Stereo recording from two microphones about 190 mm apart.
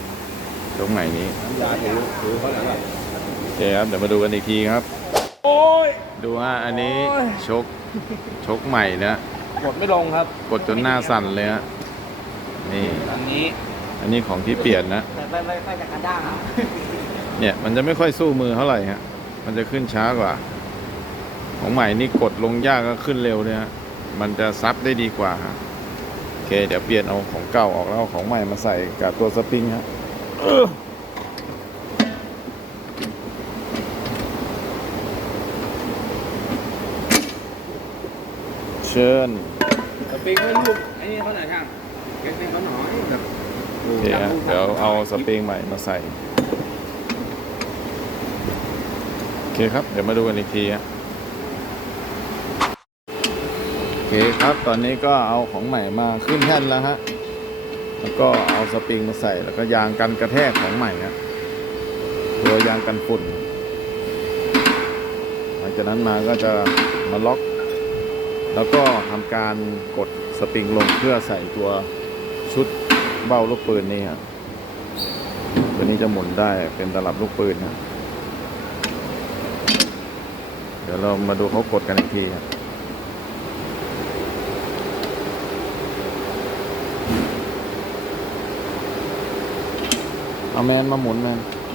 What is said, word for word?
ตรงไหนนี้น้ำยาถือถือเขาไหนล่ะโอเคครับเดี๋ยวมาดูกันอีกทีครับโอ้ยดูฮะอันนี้ชกชกใหม่นะกดไม่ลงครับกดจนหน้าสั่นเลยฮะนี่อันนี้อันนี้ของที่เปลี่ยนนะไปไปไปจากกันด้างครับเนี่ยมันจะไม่ค่อยสู้มือเท่าไหร่ฮะมันจะขึ้นช้ากว่าของใหม่นี่กดลงยากก็ขึ้นเร็วเลยฮะมันจะซับได้ดีกว่าฮะโอเคเดี๋ยวเปลี่ยนเอาของเก่าออกแล้วเอาของใหม่มาใส่กับตัวสปริงฮะเชิญสปริงไม่ลูกไอ้นี่เขาไหนช่างแกงเขาหน่อยแบบเดี๋ยวเดี๋ยวเอาสปริงใหม่มาใส่โอเคครับเดี๋ยวมาดูกันอีกทีฮะโอเคครับตอนนี้ก็เอาของใหม่มาขึ้นแท่นแล้วฮะแล้วก็เอาสปริงมาใส่แล้วก็ยางกันกระแทกของใหม่ฮะตัวยางกันฝุ่นหลังจากนั้นมาก็จะมาล็อกแล้วก็ทำการกดสปริงลงเพื่อใส่ตัวชุดเบ้าลูกปืนนี่ฮะตัวนี้จะหมุนได้เป็นตลับลูกปืนฮะเดี๋ยวเรามาดูเขากดกันอีกทีครับเอาแมนมาหมุนแมน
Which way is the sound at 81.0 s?
15° left (ahead or behind).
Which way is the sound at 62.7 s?
15° left (ahead or behind).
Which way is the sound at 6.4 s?
Centre (ahead or behind).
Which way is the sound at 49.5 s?
10° left (ahead or behind).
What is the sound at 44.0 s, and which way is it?
Speech, 5° left (ahead or behind).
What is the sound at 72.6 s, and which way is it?
Speech, 20° left (ahead or behind).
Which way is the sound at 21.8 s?
5° left (ahead or behind).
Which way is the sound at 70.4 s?
15° left (ahead or behind).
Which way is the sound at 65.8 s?
20° left (ahead or behind).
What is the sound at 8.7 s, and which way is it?
Speech, centre (ahead or behind).